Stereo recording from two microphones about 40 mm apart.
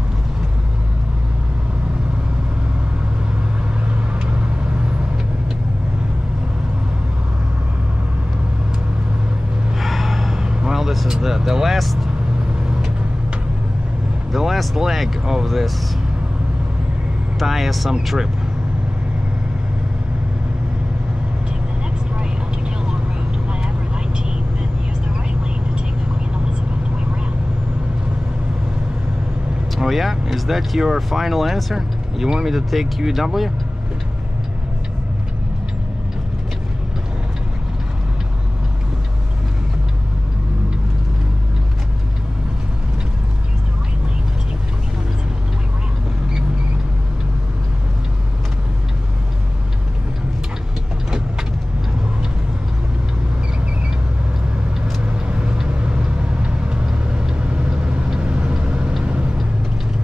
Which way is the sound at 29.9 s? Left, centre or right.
Centre.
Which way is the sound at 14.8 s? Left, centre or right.
Centre.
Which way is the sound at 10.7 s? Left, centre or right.
Centre.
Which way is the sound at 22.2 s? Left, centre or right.
Right.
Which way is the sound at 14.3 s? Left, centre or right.
Centre.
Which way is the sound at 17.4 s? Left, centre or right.
Centre.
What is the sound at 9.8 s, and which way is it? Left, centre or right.
Gasp, centre.